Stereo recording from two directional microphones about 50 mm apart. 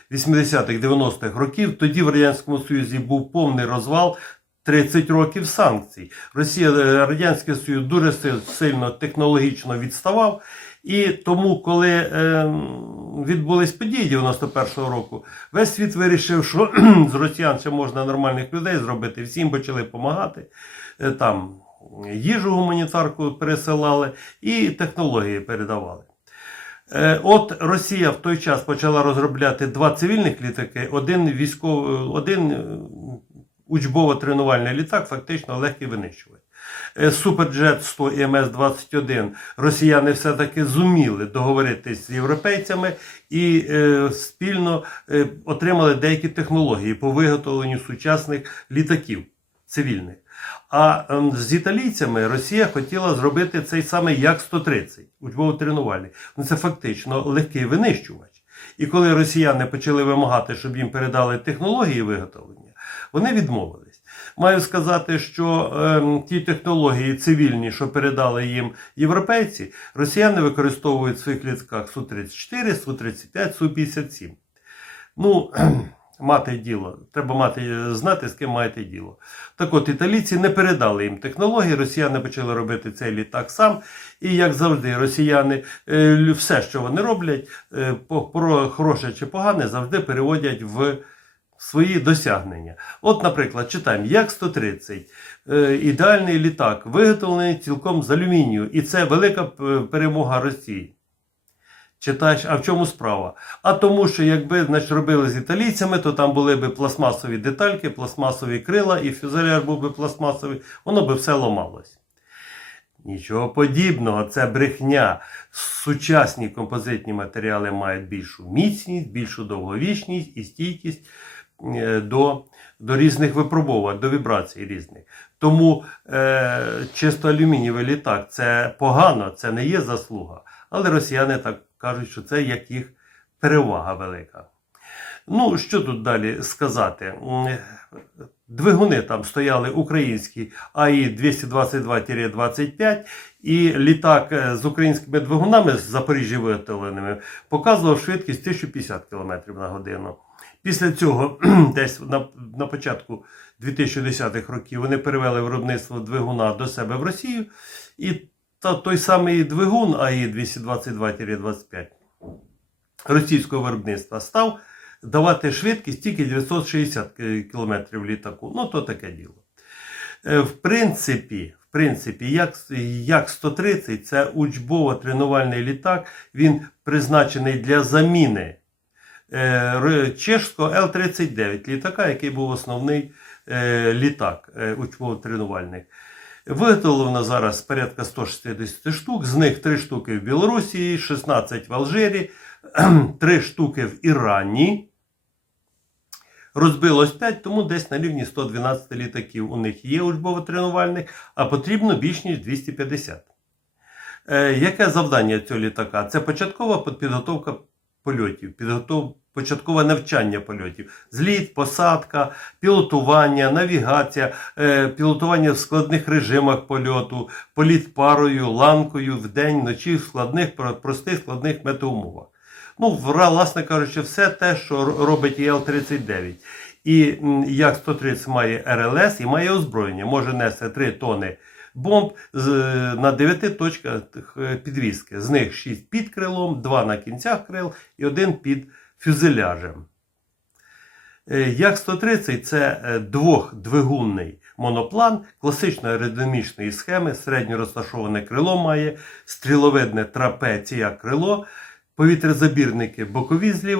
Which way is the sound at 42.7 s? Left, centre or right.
Centre.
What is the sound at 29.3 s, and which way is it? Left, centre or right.
Speech, left.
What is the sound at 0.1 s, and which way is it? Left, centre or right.
Speech, left.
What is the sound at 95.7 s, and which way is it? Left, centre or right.
Speech, left.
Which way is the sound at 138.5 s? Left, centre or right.
Left.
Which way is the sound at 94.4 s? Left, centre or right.
Centre.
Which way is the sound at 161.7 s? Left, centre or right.
Left.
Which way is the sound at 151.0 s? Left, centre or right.
Centre.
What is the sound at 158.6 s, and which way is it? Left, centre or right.
Speech, left.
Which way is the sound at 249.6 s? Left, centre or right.
Left.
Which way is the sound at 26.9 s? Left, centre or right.
Left.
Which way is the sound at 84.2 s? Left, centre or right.
Left.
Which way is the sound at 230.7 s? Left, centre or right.
Left.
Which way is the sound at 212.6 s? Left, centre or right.
Left.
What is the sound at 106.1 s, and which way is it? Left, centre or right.
Speech, left.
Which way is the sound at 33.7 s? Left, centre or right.
Left.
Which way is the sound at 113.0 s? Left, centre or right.
Left.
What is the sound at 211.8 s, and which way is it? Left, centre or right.
Speech, centre.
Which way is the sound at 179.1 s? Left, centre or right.
Left.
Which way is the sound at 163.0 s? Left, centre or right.
Left.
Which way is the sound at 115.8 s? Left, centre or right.
Centre.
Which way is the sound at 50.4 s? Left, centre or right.
Left.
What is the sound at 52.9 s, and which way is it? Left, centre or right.
Speech, left.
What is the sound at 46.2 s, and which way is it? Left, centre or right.
Speech, left.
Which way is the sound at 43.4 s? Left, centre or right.
Left.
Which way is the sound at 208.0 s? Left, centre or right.
Left.